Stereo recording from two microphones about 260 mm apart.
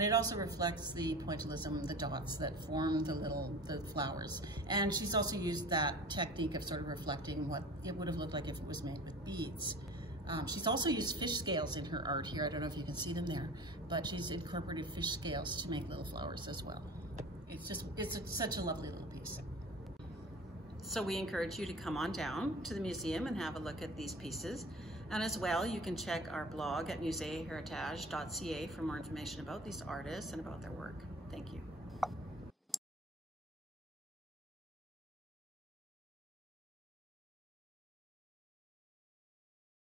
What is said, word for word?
It also reflects the pointillism, the dots that form the little the flowers. And she's also used that technique of sort of reflecting what it would have looked like if it was made with beads. Um, she's also used fish scales in her art here. I don't know if you can see them there, but she's incorporated fish scales to make little flowers as well. It's just, it's a, such a lovely little piece. So we encourage you to come on down to the museum and have a look at these pieces. And as well, you can check our blog at musée héritage dot c a for more information about these artists and about their work. Thank you.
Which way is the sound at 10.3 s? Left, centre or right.
Centre.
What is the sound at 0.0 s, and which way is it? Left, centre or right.
Speech, centre.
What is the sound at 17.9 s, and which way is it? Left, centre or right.
Speech, centre.